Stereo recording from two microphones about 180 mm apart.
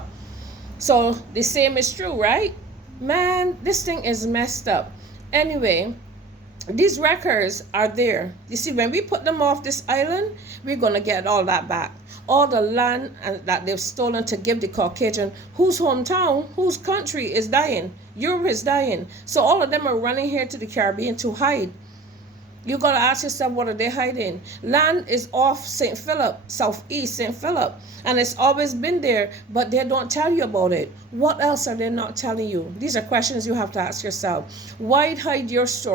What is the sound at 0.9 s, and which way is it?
A woman's voice, 15° right (ahead or behind).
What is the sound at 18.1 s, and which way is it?
A woman's voice, 15° right (ahead or behind).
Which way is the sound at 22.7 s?
15° right (ahead or behind).